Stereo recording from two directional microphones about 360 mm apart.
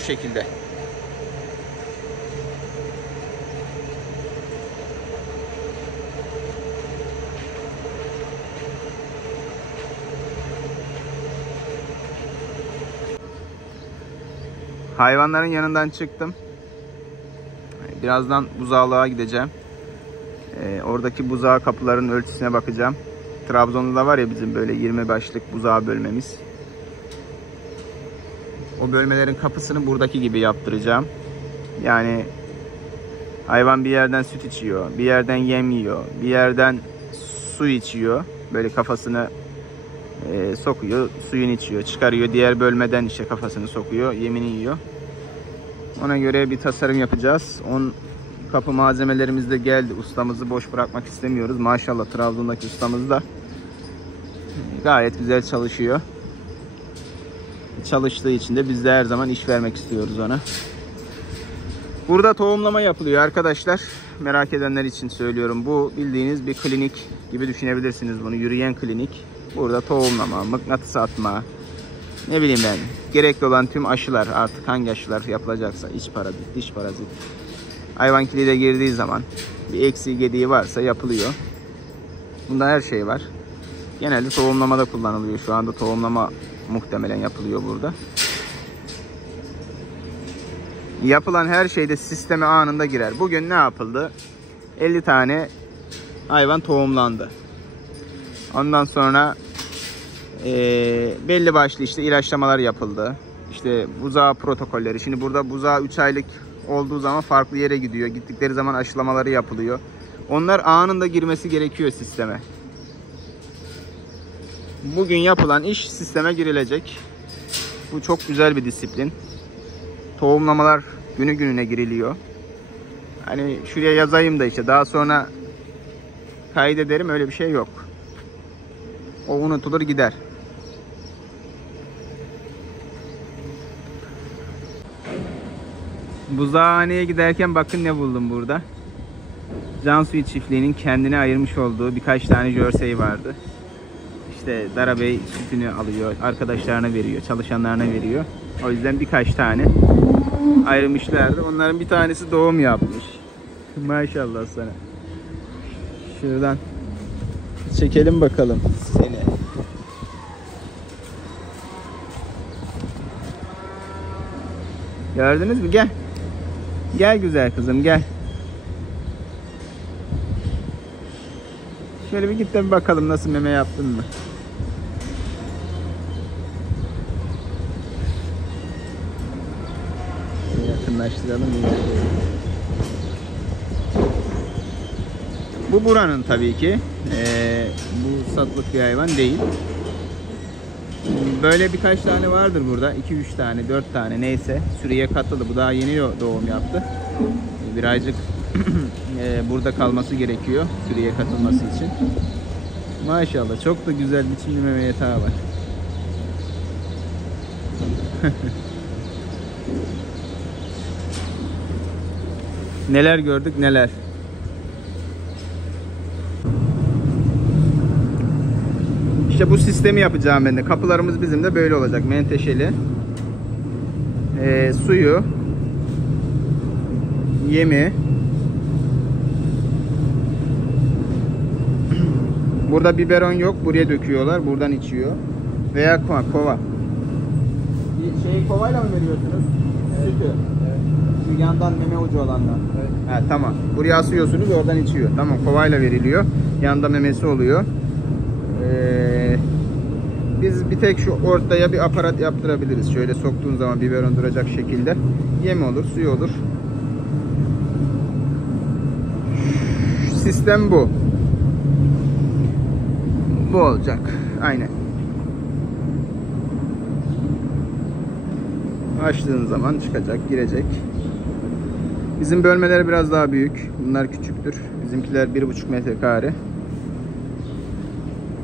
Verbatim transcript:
Bu şekilde. Hayvanların yanından çıktım. Birazdan buzağlığa gideceğim. Ee, oradaki buzağı kapıların ölçüsüne bakacağım. Trabzon'da da var ya bizim böyle yirmi başlık buzağı bölmemiz. O bölmelerin kapısını buradaki gibi yaptıracağım. Yani hayvan bir yerden süt içiyor, bir yerden yem yiyor, bir yerden su içiyor. Böyle kafasını e, sokuyor, suyunu içiyor, çıkarıyor. Diğer bölmeden işte kafasını sokuyor, yemini yiyor. Ona göre bir tasarım yapacağız. On kapı malzemelerimiz de geldi. Ustamızı boş bırakmak istemiyoruz. Maşallah Trabzon'daki ustamız da gayet güzel çalışıyor. Çalıştığı için de biz de her zaman iş vermek istiyoruz ona. Burada tohumlama yapılıyor arkadaşlar. Merak edenler için söylüyorum. Bu bildiğiniz bir klinik gibi düşünebilirsiniz bunu. Yürüyen klinik. Burada tohumlama, mıknatıs atma, ne bileyim ben, gerekli olan tüm aşılar, artık hangi aşılar yapılacaksa, iç parazit, diş parazit, hayvan kilide girdiği zaman bir eksiği gediği varsa yapılıyor. Bunda her şey var. Genelde tohumlamada kullanılıyor. Şu anda tohumlama muhtemelen yapılıyor burada. Yapılan her şeyde sisteme anında girer. Bugün ne yapıldı? elli tane hayvan tohumlandı. Ondan sonra e, belli başlı işte ilaçlamalar yapıldı. İşte buzağı protokolleri. Şimdi burada buzağı üç aylık olduğu zaman farklı yere gidiyor. Gittikleri zaman aşılamaları yapılıyor. Onlar anında girmesi gerekiyor sisteme. Bugün yapılan iş sisteme girilecek. Bu çok güzel bir disiplin. Tohumlamalar günü gününe giriliyor. Hani şuraya yazayım da işte daha sonra kaydederim, öyle bir şey yok. O unutulur gider. Buzağhaneye giderken bakın ne buldum burada. Cansuyu çiftliğinin kendine ayırmış olduğu birkaç tane jersey vardı. İşte Dara Bey sütünü alıyor, arkadaşlarına veriyor, çalışanlarına veriyor. O yüzden birkaç tane ayrılmışlardı. Onların bir tanesi doğum yapmış. Maşallah sana. Şuradan çekelim bakalım seni. Gördünüz mü? Gel. Gel güzel kızım, gel. Şöyle bir git de bir bakalım nasıl meme yaptın mı? Yakınlaştıralım. Bu buranın tabii ki. Ee, bu satılık bir hayvan değil. Böyle birkaç tane vardır burada. iki üç tane, dört tane neyse. Sürüye katıldı. Bu daha yeni doğum yaptı. Birazcık e, burada kalması gerekiyor sürüye katılması için. Maşallah çok da güzel biçimli meme yatağı var. Neler gördük neler. İşte bu sistemi yapacağım ben de. Kapılarımız bizim de böyle olacak. Menteşeli. Ee, suyu, yemi. Burada biberon yok. Buraya döküyorlar. Buradan içiyor. Veya kova. kova. Şeyi kovayla mı veriyorsunuz? Evet. Sütü. Evet. Şu yandan meme ucu olandan. Evet. Ha, tamam. Buraya asıyorsunuz. Oradan içiyor. Tamam. Kovayla veriliyor. Yanda memesi oluyor. Ee, biz bir tek şu ortaya bir aparat yaptırabiliriz. Şöyle soktuğun zaman biberon duracak şekilde. Yemi olur. Suyu olur. Sistem bu. Bu olacak. Aynen. Açtığın zaman çıkacak, girecek. Bizim bölmeler biraz daha büyük. Bunlar küçüktür. Bizimkiler bir buçuk metrekare.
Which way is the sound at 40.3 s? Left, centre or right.
Centre.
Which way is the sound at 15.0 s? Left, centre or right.
Centre.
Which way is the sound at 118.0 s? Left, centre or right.
Centre.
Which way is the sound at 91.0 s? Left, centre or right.
Centre.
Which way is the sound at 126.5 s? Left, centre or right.
Centre.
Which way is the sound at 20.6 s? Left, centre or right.
Centre.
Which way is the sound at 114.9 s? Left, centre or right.
Centre.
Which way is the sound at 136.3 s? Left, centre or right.
Centre.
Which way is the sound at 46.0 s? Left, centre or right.
Centre.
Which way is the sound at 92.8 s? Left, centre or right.
Centre.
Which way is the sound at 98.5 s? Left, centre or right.
Centre.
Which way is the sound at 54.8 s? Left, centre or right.
Centre.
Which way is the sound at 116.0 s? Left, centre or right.
Centre.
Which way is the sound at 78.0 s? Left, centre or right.
Centre.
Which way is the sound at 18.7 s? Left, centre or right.
Centre.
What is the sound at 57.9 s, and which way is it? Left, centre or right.
A man's voice, centre.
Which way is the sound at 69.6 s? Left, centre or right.
Centre.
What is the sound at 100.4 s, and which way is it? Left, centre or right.
A man's voice, centre.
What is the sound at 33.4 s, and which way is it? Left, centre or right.
Speech, centre.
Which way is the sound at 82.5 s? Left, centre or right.
Centre.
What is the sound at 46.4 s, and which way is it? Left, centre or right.
A man's voice, centre.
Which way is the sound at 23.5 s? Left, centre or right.
Centre.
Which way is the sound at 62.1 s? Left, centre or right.
Centre.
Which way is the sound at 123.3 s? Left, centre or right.
Centre.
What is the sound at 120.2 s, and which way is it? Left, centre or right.
A man's voice, centre.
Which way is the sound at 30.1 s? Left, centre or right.
Centre.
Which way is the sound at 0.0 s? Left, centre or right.
Centre.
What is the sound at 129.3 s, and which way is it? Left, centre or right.
A man's voice, centre.